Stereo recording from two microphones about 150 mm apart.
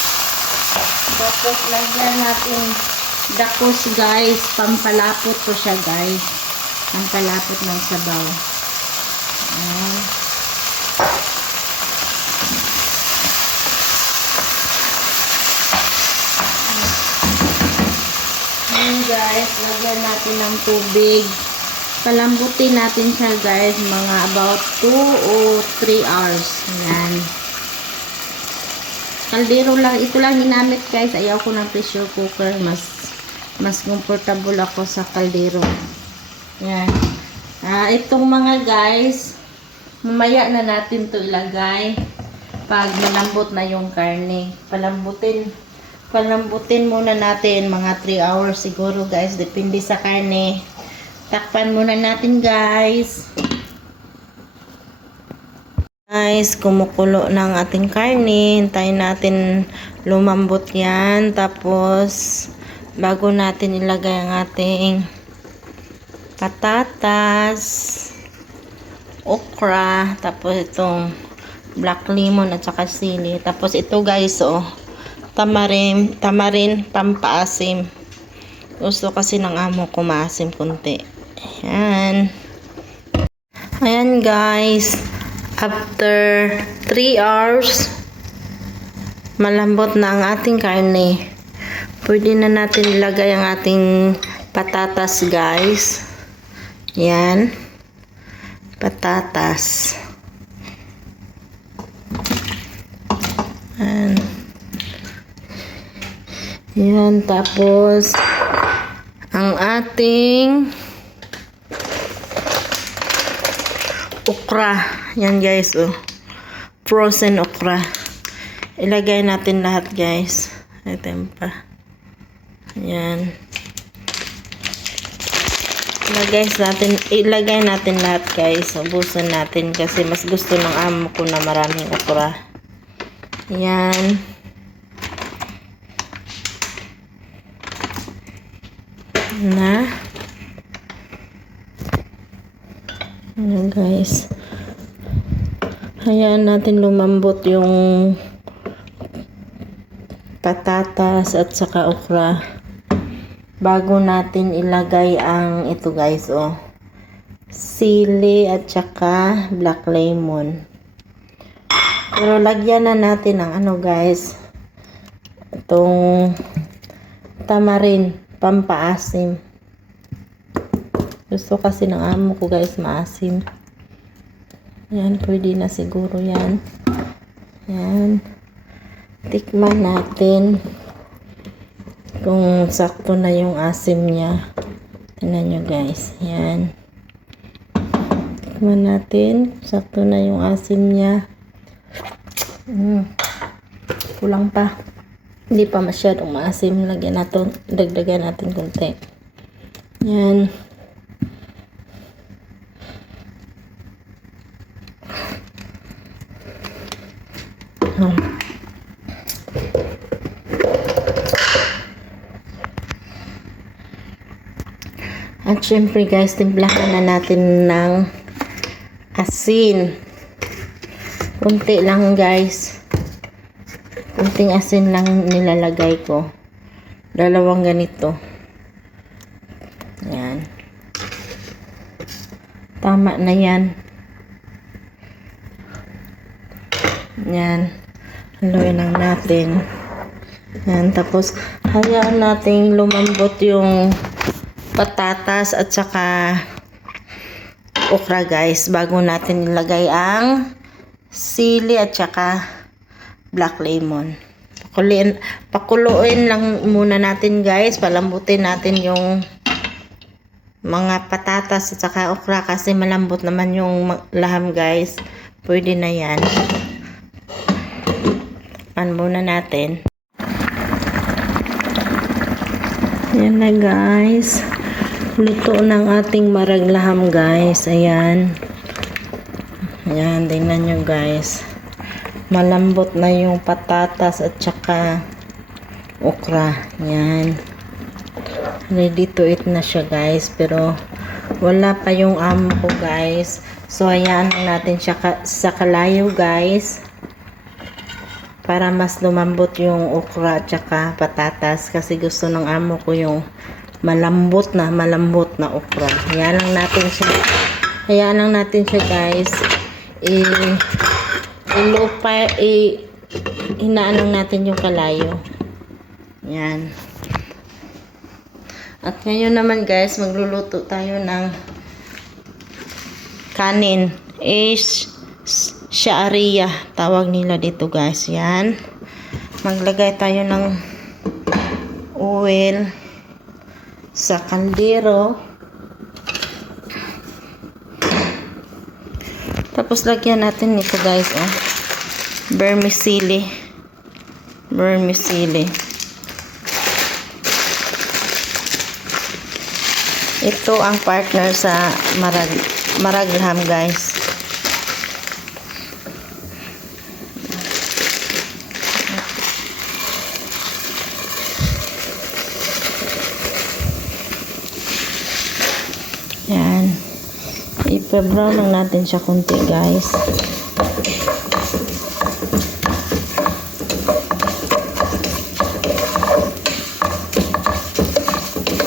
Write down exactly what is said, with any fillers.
Tapos, lagyan natin dakos, guys. Pampalapot ko siya, guys. Pampalapot ng sabaw. Ayan. Ayan, guys. Lagyan natin ng tubig. Palambutin natin siya, guys. Mga about two or three hours. Ayan. Kaldero lang. Ito lang ginamit, guys. Ayaw ko ng pressure cooker. Mas mas comfortable ako sa kaldero. Yan. Ah, itong mga guys, mamaya na natin to ilagay pag malambot na yung karne. Palambutin. Palambutin muna natin mga three hours siguro, guys. Depende sa karne. Takpan muna natin, guys. Guys, kumukulo ng ating karne. Hintayin natin lumambot yan. Tapos, bago natin ilagay ang ating patatas, okra, tapos itong black lemon at saka sili. Tapos ito, guys, oh, tamarin, tamarin, pampaasim. Gusto kasi ng amo ko maasim kunti. Ayan. Ayan, guys. After three hours, malambot na ang ating karne. Pwede na natin ilagay ang ating patatas, guys. Yan. Patatas. Yan. Yan. Tapos, ang ating okra. Yan, guys, oh. Frozen okra. Ilagay natin lahat, guys. Ito pa. Yan. Ilagay natin, ilagay natin lahat, guys. Ubusan natin kasi mas gusto ng amo ko na maraming okra. Yan. Na. Ayan, guys. Hayaan natin lumambot yung patatas at saka okra bago natin ilagay ang ito, guys, oh, sili at saka black lemon. Pero lagyan na natin ang ano, guys, itong tamarin, pampaasim. Gusto kasi ng amo ko, guys, maasim. Yan, pwede na siguro yan. Yan. Tikman natin kung sakto na yung asim niya. Tingnan nyo, guys. Yan. Tikman natin kung sakto na yung asim niya. Hmm. Kulang pa. Hindi pa masyadong maasim. Lagyan natin, dagdagan natin konti. Yan. Hmm. At syempre guys, timplahan na natin ng asin. Kunti lang guys. Kunting asin lang nilalagay ko. Dalawang ganito. Yan. Tama na yan. Yan. Haluin lang natin. Yan. Tapos, hayaan natin lumambot yung patatas at saka okra guys. Bago natin ilagay ang sili at saka black lemon. Pakuluin, pakuluin lang muna natin guys. Palambutin natin yung mga patatas at saka okra kasi malambot naman yung laham guys. Pwede na yan. Pan muna natin. Yan na guys. Luto ng ating maraglaham guys. Ayan. Ayan. Tingnan nyo guys. Malambot na yung patatas at saka okra. Yan. Ready to eat na siya guys. Pero wala pa yung amo ko guys. So ayan natin siya sa kalayo guys. Para mas lumambot yung okra at saka patatas. Kasi gusto ng amo ko yung malambot na malambot na okra. Ayan lang natin siya. Ayan lang natin siya guys. I Ilo pa, eh, hinaan lang natin yung kalayo. Yan. At ngayon naman guys, magluluto tayo ng kanin. Is sha'ariya. Tawag nila dito guys. Yan. Maglagay tayo ng oil sa kaldero. Tapos lagyan natin nito guys, oh. Vermicelli. Vermicelli. Ito ang partner sa marag maraglaham guys. Yan. I-brown lang natin siya kunti guys.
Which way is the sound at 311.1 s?
Centre (ahead or behind).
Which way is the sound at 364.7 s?
Centre (ahead or behind).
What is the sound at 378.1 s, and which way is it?
Ratchet, centre (ahead or behind).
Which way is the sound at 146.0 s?
45° right (ahead or behind).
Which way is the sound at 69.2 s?
Centre (ahead or behind).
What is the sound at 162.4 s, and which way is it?
A woman's voice, 20° right (ahead or behind).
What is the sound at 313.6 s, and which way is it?
Speech, 40° right (ahead or behind).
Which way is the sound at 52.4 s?
65° right (ahead or behind).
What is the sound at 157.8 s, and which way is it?
A woman's voice, 15° right (ahead or behind).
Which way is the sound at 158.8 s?
15° right (ahead or behind).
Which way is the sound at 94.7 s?
Centre (ahead or behind).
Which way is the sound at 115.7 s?
Centre (ahead or behind).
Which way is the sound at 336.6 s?
70° right (ahead or behind).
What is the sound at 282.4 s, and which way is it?
Speech, 20° right (ahead or behind).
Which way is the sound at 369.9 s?
Centre (ahead or behind).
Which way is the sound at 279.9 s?
Centre (ahead or behind).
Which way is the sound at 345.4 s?
Centre (ahead or behind).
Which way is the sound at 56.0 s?
Centre (ahead or behind).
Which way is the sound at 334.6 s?
35° right (ahead or behind).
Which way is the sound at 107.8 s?
10° right (ahead or behind).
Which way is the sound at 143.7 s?
40° right (ahead or behind).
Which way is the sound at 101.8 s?
Centre (ahead or behind).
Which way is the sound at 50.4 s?
Centre (ahead or behind).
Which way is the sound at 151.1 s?
40° right (ahead or behind).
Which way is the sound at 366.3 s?
5° right (ahead or behind).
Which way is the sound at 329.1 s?
Centre (ahead or behind).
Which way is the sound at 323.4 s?
10° left (ahead or behind).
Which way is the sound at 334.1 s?
20° right (ahead or behind).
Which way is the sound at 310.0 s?
25° right (ahead or behind).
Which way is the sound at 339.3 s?
Centre (ahead or behind).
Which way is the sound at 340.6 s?
Centre (ahead or behind).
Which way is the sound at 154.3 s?
25° right (ahead or behind).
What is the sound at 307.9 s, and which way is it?
Speech, 20° right (ahead or behind).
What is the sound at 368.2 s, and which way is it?
Speech, 35° right (ahead or behind).